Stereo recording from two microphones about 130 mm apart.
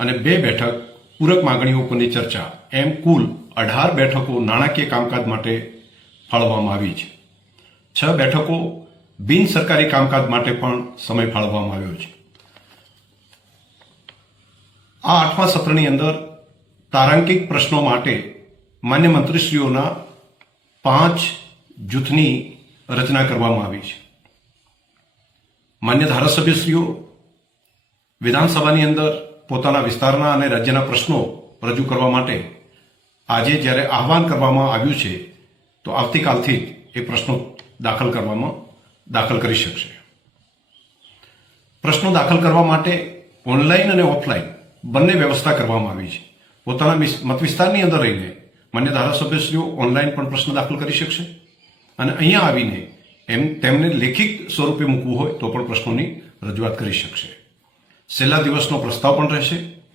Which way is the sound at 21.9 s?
15° left (ahead or behind).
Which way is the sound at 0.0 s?
15° left (ahead or behind).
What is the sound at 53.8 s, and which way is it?
A man's voice, 20° left (ahead or behind).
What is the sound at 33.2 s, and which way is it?
A man's voice, 15° left (ahead or behind).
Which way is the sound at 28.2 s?
15° left (ahead or behind).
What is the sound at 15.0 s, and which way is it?
Speech, 15° left (ahead or behind).